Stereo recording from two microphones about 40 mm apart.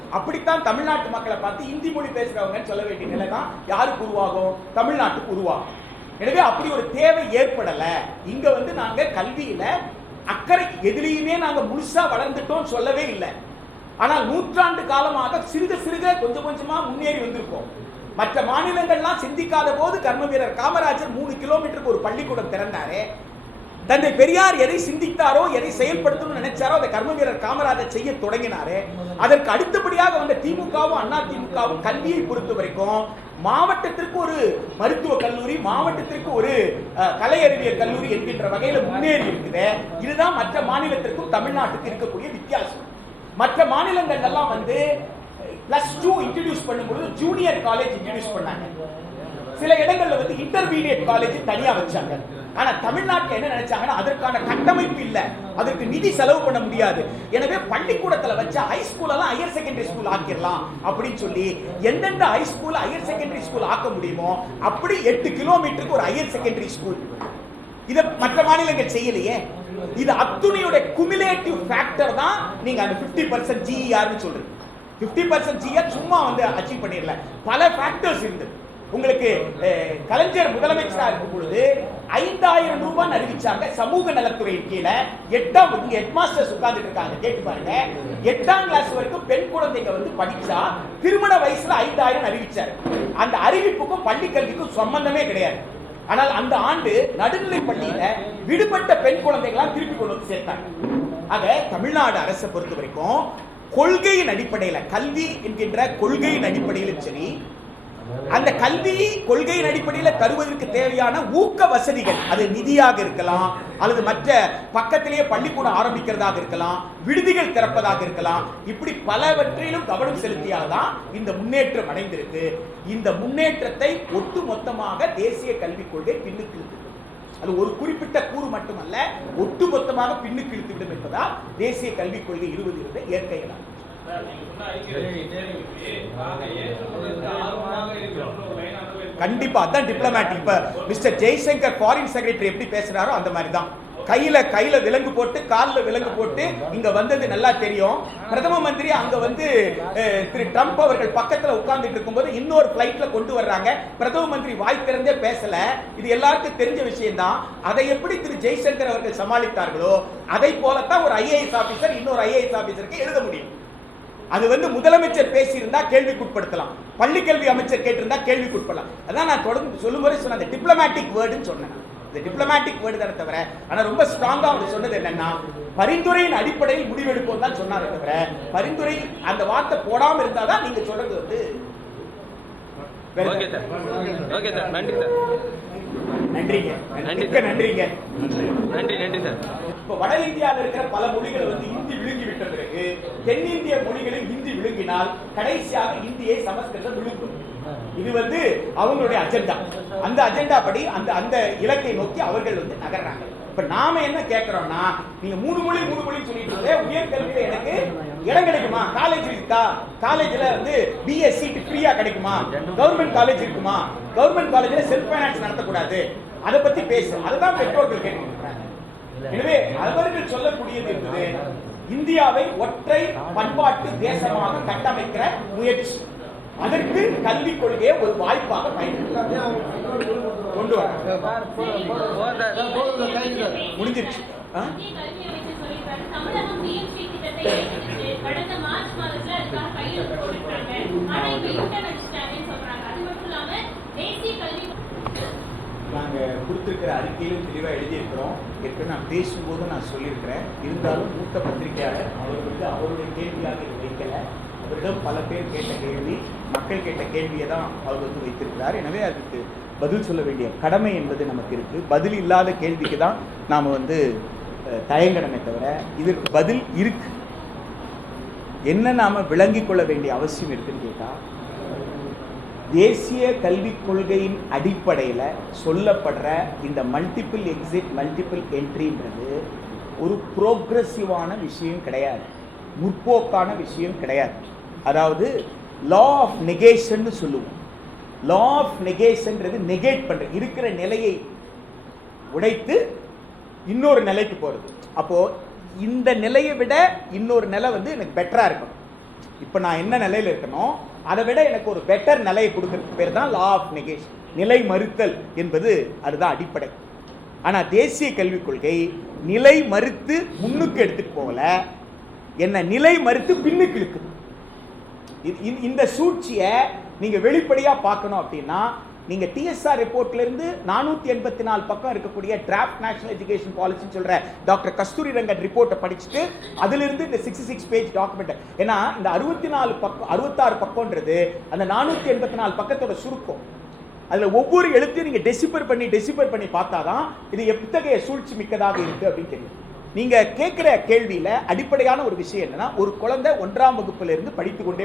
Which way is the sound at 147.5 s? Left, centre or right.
Left.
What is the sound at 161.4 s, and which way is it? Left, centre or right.
A woman's voice, left.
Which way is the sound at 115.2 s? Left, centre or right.
Centre.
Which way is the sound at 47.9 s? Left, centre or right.
Left.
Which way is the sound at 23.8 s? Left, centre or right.
Centre.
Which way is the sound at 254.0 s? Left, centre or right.
Right.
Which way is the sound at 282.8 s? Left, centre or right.
Left.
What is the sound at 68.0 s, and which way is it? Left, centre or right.
A woman's voice, centre.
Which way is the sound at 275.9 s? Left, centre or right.
Left.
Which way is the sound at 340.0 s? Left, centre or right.
Centre.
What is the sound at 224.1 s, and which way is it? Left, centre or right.
A woman's voice, left.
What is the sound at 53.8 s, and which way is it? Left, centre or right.
A woman's voice, centre.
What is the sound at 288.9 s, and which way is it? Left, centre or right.
A man's voice, centre.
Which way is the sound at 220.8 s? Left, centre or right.
Left.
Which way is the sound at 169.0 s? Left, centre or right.
Centre.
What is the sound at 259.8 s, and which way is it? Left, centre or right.
Speech, centre.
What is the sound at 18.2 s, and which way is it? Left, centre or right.
A woman's voice, centre.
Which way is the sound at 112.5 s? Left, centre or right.
Centre.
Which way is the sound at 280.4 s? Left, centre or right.
Left.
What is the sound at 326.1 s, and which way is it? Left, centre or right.
A woman's voice, right.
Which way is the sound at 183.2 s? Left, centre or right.
Left.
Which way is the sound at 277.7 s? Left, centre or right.
Left.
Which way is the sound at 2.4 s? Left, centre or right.
Centre.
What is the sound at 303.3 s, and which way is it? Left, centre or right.
A woman's voice, centre.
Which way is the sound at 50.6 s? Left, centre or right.
Left.